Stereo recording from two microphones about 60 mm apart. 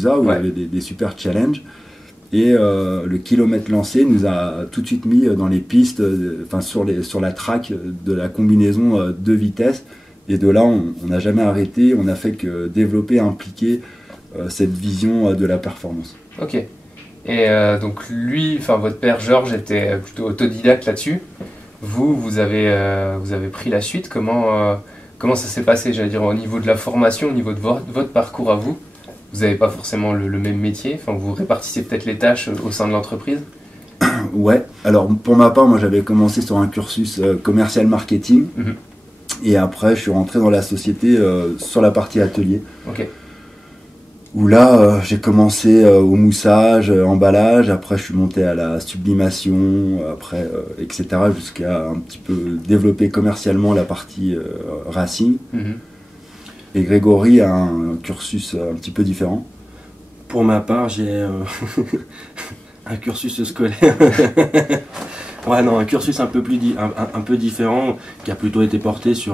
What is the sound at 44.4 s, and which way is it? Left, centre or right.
Speech, centre.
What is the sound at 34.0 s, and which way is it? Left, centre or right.
Speech, centre.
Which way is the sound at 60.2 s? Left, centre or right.
Centre.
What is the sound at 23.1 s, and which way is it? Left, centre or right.
Speech, centre.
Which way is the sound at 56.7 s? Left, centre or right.
Centre.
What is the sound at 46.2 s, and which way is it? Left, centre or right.
Speech, centre.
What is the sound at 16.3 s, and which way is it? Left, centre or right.
Speech, centre.